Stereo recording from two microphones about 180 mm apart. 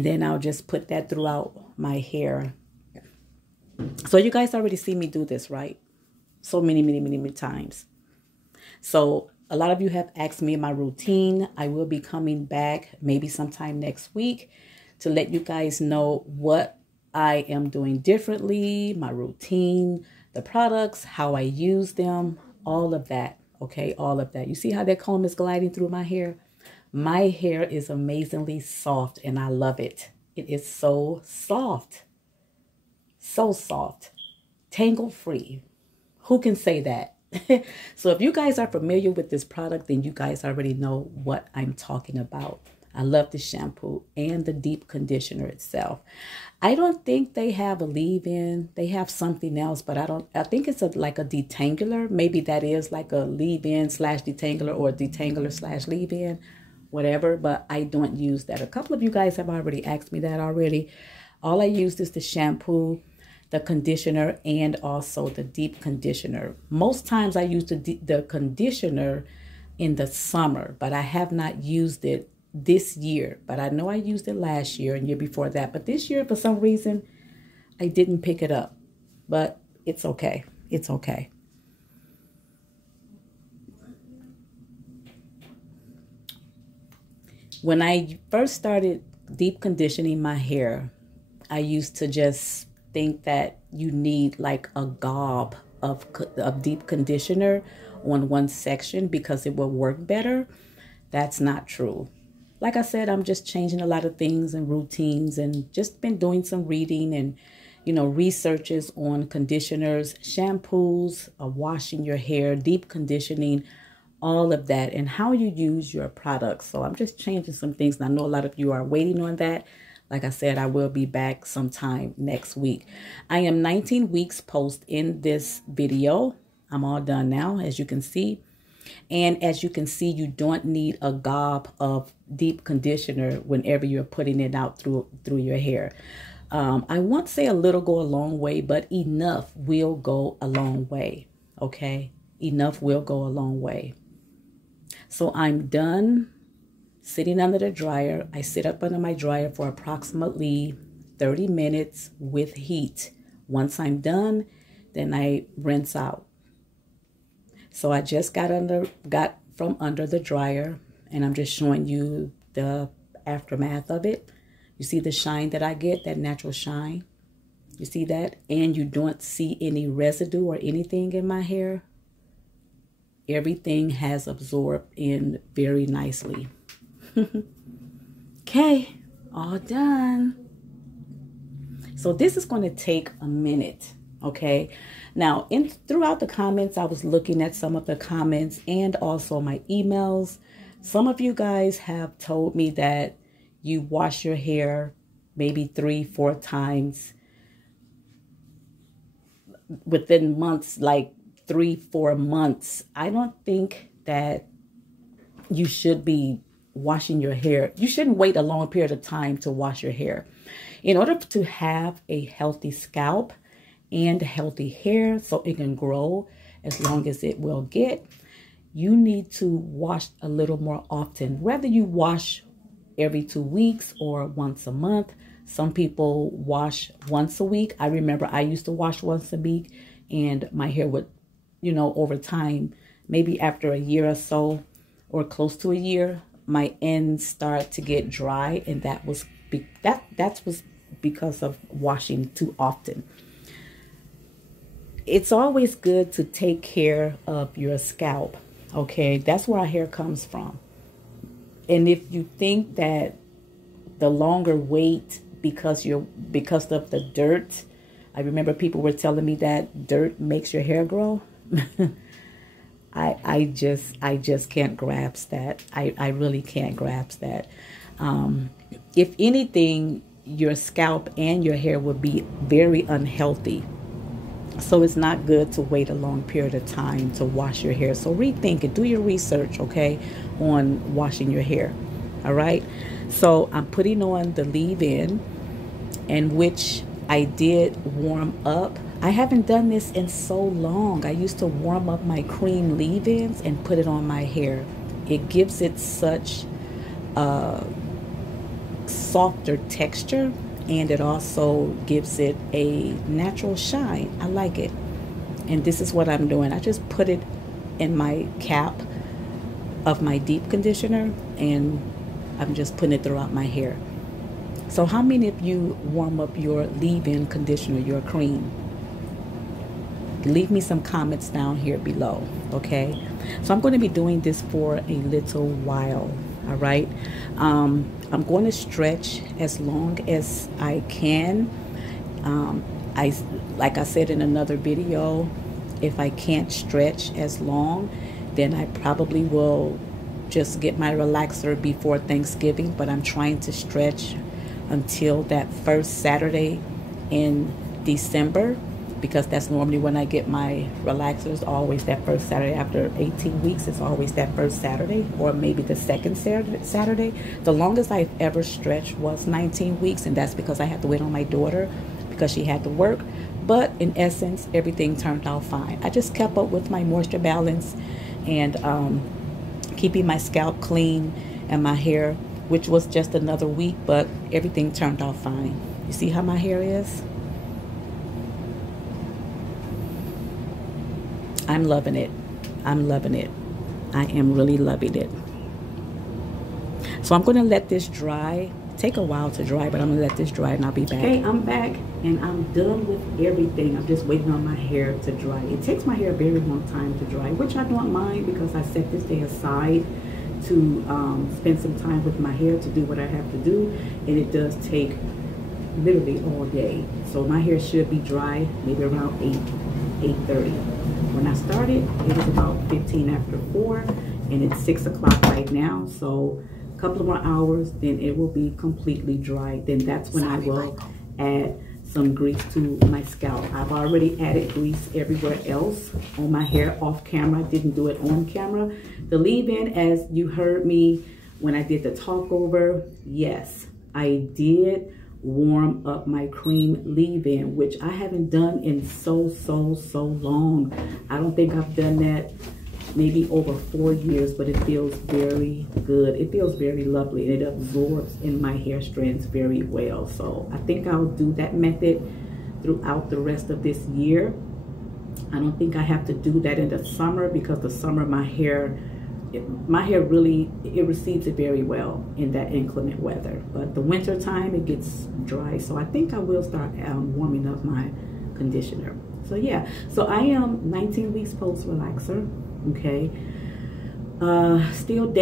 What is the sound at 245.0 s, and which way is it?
Speech, 5° left (ahead or behind).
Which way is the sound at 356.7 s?
15° left (ahead or behind).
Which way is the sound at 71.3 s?
Centre (ahead or behind).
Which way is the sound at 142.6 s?
Centre (ahead or behind).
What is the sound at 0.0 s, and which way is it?
Speech, centre (ahead or behind).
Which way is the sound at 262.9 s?
10° left (ahead or behind).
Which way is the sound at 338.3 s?
Centre (ahead or behind).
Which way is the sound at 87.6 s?
Centre (ahead or behind).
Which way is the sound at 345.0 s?
Centre (ahead or behind).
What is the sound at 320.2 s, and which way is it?
Speech, centre (ahead or behind).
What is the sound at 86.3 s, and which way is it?
Finger snapping, centre (ahead or behind).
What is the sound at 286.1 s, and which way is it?
Speech, centre (ahead or behind).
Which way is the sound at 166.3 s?
Centre (ahead or behind).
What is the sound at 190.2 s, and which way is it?
Speech, centre (ahead or behind).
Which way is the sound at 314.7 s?
Centre (ahead or behind).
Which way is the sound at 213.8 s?
5° left (ahead or behind).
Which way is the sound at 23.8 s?
Centre (ahead or behind).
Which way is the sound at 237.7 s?
5° left (ahead or behind).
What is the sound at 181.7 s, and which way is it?
Speech, centre (ahead or behind).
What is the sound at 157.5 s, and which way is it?
Speech, centre (ahead or behind).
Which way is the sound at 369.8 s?
Centre (ahead or behind).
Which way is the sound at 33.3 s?
Centre (ahead or behind).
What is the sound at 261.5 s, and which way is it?
Speech, 10° left (ahead or behind).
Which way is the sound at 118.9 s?
Centre (ahead or behind).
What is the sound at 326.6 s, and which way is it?
Speech, 5° left (ahead or behind).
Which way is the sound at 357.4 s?
Centre (ahead or behind).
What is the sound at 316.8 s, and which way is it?
Speech, centre (ahead or behind).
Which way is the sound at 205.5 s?
10° left (ahead or behind).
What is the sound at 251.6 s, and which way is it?
Speech, 15° left (ahead or behind).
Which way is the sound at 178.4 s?
Centre (ahead or behind).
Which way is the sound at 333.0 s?
Centre (ahead or behind).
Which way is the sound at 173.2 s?
Centre (ahead or behind).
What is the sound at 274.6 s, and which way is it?
Speech, 5° left (ahead or behind).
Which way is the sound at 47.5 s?
Centre (ahead or behind).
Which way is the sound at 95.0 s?
Centre (ahead or behind).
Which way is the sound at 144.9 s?
Centre (ahead or behind).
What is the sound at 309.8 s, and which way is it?
Speech, centre (ahead or behind).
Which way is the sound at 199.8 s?
5° left (ahead or behind).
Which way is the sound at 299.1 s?
5° left (ahead or behind).